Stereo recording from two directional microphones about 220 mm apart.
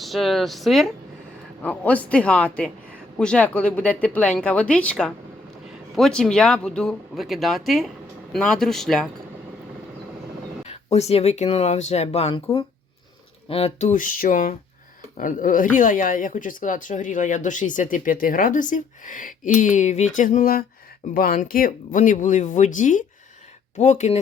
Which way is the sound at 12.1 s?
25° left (ahead or behind).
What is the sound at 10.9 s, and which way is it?
Speech, 30° left (ahead or behind).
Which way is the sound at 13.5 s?
30° left (ahead or behind).